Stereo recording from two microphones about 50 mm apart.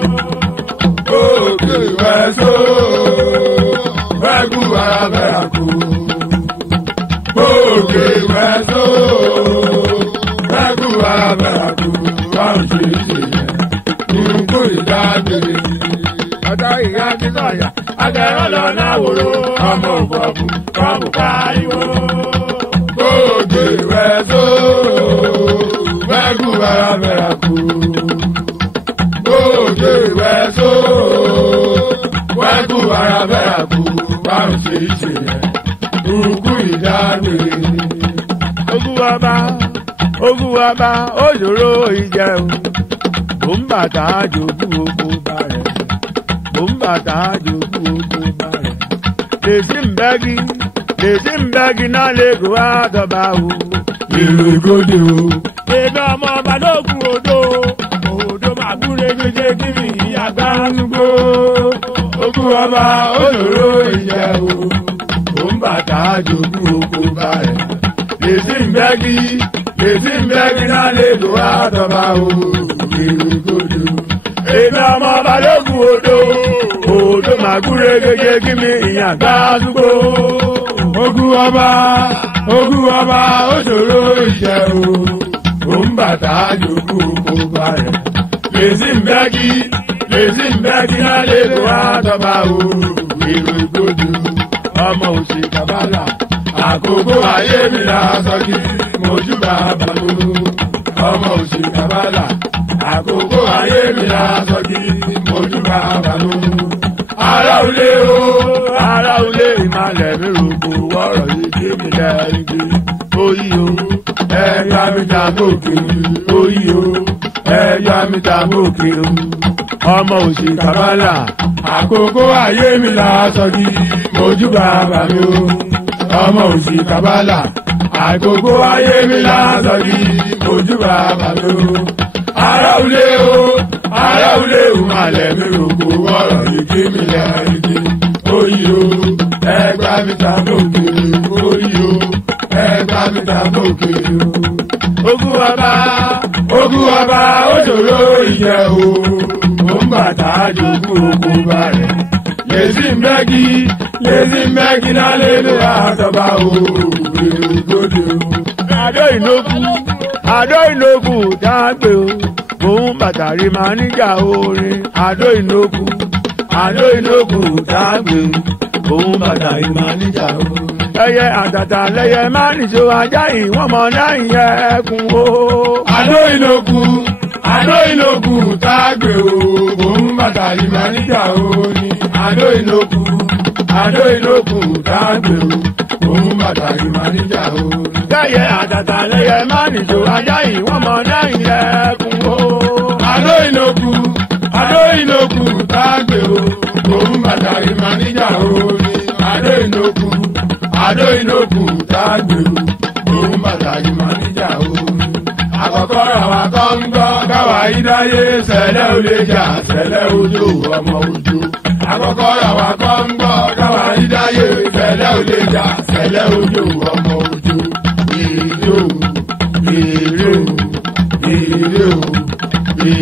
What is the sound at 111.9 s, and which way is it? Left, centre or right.
Music, left.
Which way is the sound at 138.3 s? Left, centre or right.
Left.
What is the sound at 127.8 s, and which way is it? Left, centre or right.
Music, left.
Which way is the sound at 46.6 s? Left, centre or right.
Left.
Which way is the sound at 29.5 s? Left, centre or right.
Left.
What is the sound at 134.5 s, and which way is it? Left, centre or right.
Chant, left.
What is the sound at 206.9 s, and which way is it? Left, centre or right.
Chant, left.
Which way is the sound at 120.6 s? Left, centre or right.
Left.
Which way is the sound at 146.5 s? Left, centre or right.
Left.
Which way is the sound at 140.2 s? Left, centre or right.
Left.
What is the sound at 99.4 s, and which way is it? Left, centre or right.
Music, left.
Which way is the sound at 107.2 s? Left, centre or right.
Left.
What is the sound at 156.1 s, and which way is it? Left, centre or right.
Music, left.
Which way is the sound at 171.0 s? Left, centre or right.
Left.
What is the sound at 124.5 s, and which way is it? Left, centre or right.
Mantra, left.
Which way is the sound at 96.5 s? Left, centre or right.
Left.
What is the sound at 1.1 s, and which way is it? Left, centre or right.
Music, left.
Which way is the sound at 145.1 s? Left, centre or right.
Left.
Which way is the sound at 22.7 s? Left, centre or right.
Left.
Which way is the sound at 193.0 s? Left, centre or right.
Left.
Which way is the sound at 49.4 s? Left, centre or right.
Left.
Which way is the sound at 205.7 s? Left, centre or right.
Left.